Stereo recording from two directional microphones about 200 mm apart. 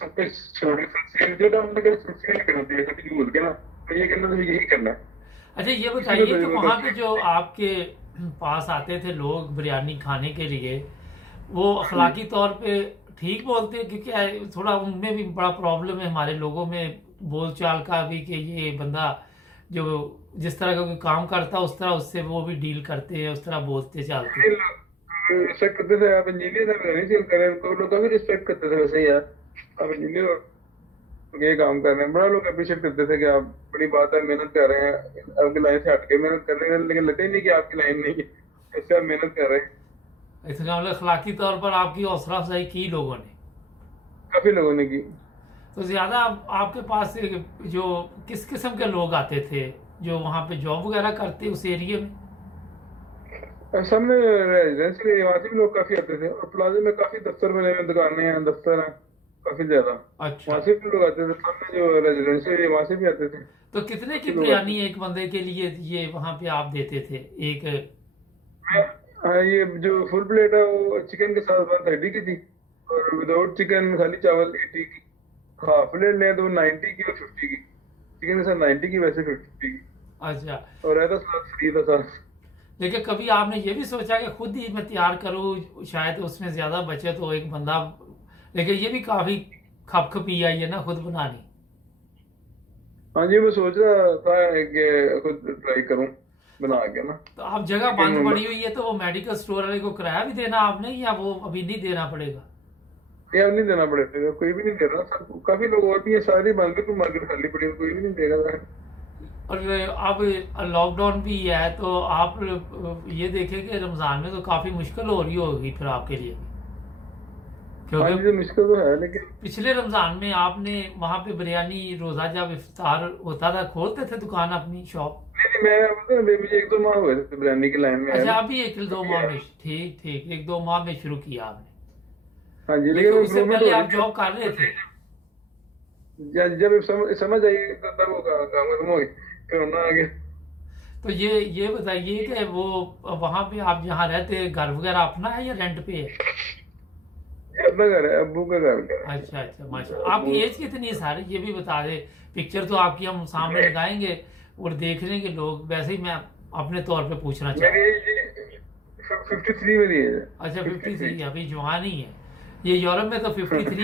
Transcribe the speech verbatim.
सबके छोटे से जो उनके सब्सक्राइब करते हैं सब बोल के ना तो ये करना तो यही करना। अच्छा ये बताइए कि वहाँ पे जो आपके पास आते थे लोग बिरयानी खाने के लिए, वो अखलाकी तौर पे ठीक बोलते हैं? क्योंकि थोड़ा उनमें भी बड़ा प्रॉब्लम है हमारे लोगों में बोलचाल का भी कि ये बंदा जो जिस तरह का कोई काम करता है उस तरह उससे वो भी डील करते हैं, उस तरह बोलते चालते हैं। रिस्पेक्ट करते थे आप इंजीनियर नहीं चल कर रहे तो लोग भी रिस्पेक्ट करते थे वैसे यार आप इंजीनियर ये काम कर रहे हैं, बड़ा लोग अप्रिशिएट करते थे कि आप बड़ी बात है मेहनत कर रहे हैं, आपकी लाइन से हट के मेहनत कर रहे हैं, लेकिन लगता ही नहीं कि आपकी लाइन नहीं है, इससे आप मेहनत कर रहे हैं। इसका मतलब अखलाकी तौर पर आपकी हौसला अफजाई की लोगों ने? काफी लोगों ने की। तो ज्यादा आपके पास जो किस किस्म के लोग आते थे जो वहाँ पे जॉब वगैरह करते उस एरिया में? सामने रेजिडेंशियल एरिया भी लोग काफी आते थे और प्लाजा में काफी दफ्तर बने हुए दुकानें हैं, दफ्तर हैं काफी ज्यादा। अच्छा। वहाँ से भी लोग आते थे, सामने जो रेजिडेंशियल एरिया वहाँ से भी आते थे। तो कितने की बिरयानी एक बंदे के लिए ये वहाँ पे आप देते थे एक? हाँ ये जो फुल प्लेट है वो चिकन के साथ वन थर्टी की थी और विदाउट चिकन खाली चावल एटी की। हाँ प्लेट ले तो नाइन्टी की और फिफ्टी की, चिकन के साथ नाइन्टी की वैसे फिफ्टी की। अच्छा। और रहता साथ फ्री था साथ। लेकिन कभी आपने ये भी सोचा कि खुद ही मैं तैयार करूँ, शायद उसमें ज्यादा बचे तो एक बंदा, लेकिन ये भी काफी खपखपी आई है ना खुद बनानी? हाँ जी मैं सोच रहा था खुद ट्राई करूँ बना के ना। तो आप जगह बंद पड़ी हुई है तो वो मेडिकल स्टोर वाले को किराया भी देना आपने या वो अभी नहीं देना पड़ेगा? या नहीं देना पड़ेगा, कोई भी नहीं दे रहा, काफी लोग और भी है, सारी मार्केट में मार्केट खाली पड़ी है, कोई भी नहीं देगा। और अब लॉकडाउन भी है तो आप ये देखें कि रमजान में तो काफी मुश्किल हो रही होगी फिर आपके लिए, क्योंकि मुश्किल तो है। लेकिन पिछले रमजान में आपने वहाँ पे बिरयानी रोजा जब इफ्तार होता था खोलते थे दुकान अपनी शॉप? नहीं मैं मुझे एक दो माह हुए थे बिरयानी की लाइन में। अच्छा अभी एक दो माह में? ठीक ठीक एक दो माह में शुरू किया आपने? हाँ जी। लेकिन उससे पहले आप जॉब कर रहे थे? जब समझ आई तब वो काम खत्म हो गया, कोरोना आ गया। तो ये ये बताइए कि वो वहाँ पे आप जहाँ रहते हैं घर वगैरह अपना है या रेंट पे है? अपना घर है, अब्बू का घर। अच्छा अच्छा माशाल्लाह। आपकी एज कितनी है सारे ये भी बता दे। पिक्चर तो आपकी हम सामने लगाएंगे और देख लेंगे लोग, वैसे ही मैं अपने तौर पे पूछना चाहता हूँ। फिफ्टी थ्री में है। अच्छा फिफ्टी थ्री अभी जवान ही है। ये यूरोप में तो फिफ्टी थ्री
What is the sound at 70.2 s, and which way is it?
A man's voice, 40° right (ahead or behind).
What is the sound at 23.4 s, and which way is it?
Speech, 15° left (ahead or behind).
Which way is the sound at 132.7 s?
40° right (ahead or behind).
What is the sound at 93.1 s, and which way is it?
A man's voice, 40° right (ahead or behind).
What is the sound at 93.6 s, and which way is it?
A man's voice, 40° right (ahead or behind).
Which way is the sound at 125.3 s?
40° right (ahead or behind).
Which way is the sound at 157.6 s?
40° right (ahead or behind).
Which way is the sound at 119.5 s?
15° left (ahead or behind).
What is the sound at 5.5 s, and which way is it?
Speech, 15° left (ahead or behind).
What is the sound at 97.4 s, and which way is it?
Speech, 15° left (ahead or behind).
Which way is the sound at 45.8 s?
15° left (ahead or behind).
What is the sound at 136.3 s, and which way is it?
A man's voice, 40° right (ahead or behind).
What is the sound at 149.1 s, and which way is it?
Speech, 15° left (ahead or behind).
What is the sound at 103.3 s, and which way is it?
A man's voice, 40° right (ahead or behind).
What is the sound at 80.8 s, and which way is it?
A man's voice, 40° right (ahead or behind).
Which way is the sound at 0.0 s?
40° right (ahead or behind).